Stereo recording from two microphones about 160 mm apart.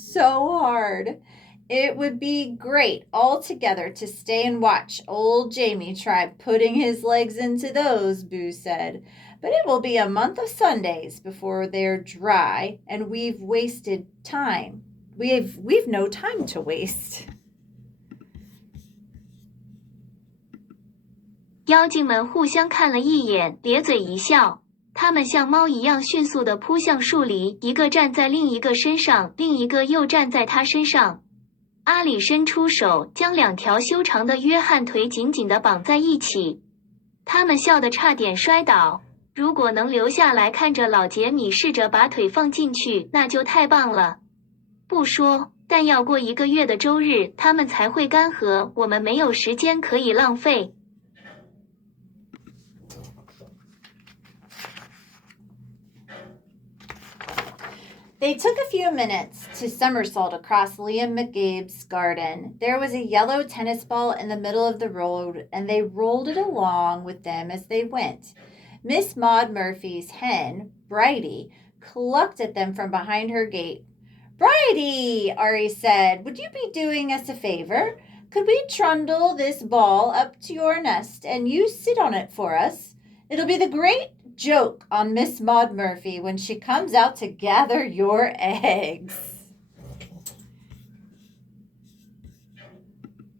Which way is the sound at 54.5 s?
Centre (ahead or behind).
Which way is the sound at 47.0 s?
40° left (ahead or behind).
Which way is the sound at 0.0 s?
10° right (ahead or behind).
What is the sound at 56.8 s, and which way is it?
Typing, 5° left (ahead or behind).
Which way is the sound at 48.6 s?
40° left (ahead or behind).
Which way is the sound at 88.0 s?
Centre (ahead or behind).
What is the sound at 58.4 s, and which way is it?
A woman's voice, 5° right (ahead or behind).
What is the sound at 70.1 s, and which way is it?
A woman's voice, centre (ahead or behind).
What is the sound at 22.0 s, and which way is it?
A woman's voice, 40° left (ahead or behind).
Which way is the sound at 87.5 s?
15° left (ahead or behind).